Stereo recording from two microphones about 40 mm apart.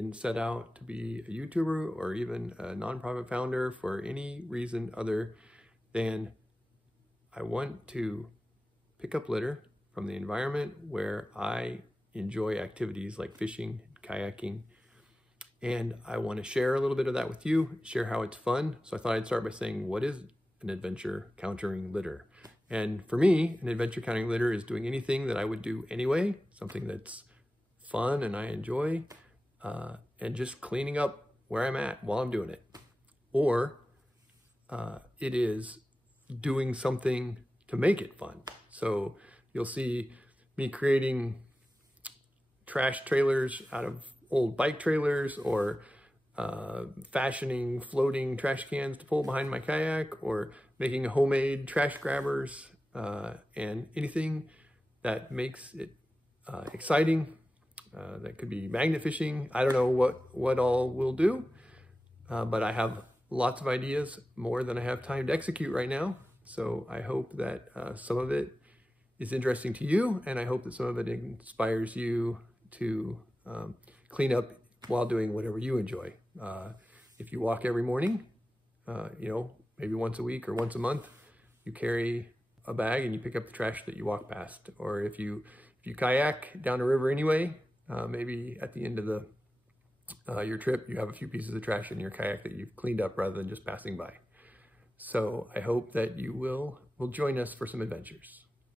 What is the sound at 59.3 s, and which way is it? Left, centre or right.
Speech, right.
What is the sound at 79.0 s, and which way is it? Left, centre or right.
Speech, right.